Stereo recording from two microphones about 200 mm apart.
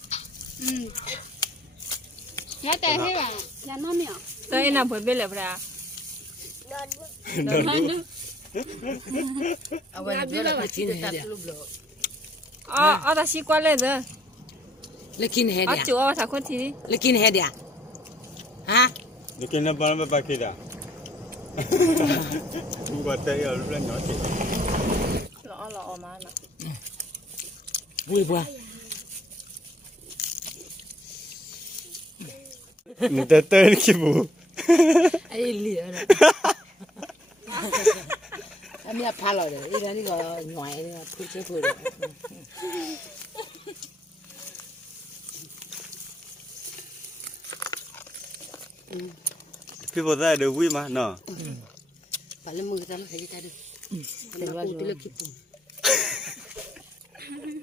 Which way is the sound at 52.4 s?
35° left (ahead or behind).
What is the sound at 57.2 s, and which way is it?
Dog, 50° right (ahead or behind).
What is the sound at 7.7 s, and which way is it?
Speech, 30° right (ahead or behind).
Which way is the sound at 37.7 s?
5° right (ahead or behind).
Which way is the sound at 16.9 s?
55° left (ahead or behind).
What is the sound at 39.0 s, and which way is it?
Speech, 30° left (ahead or behind).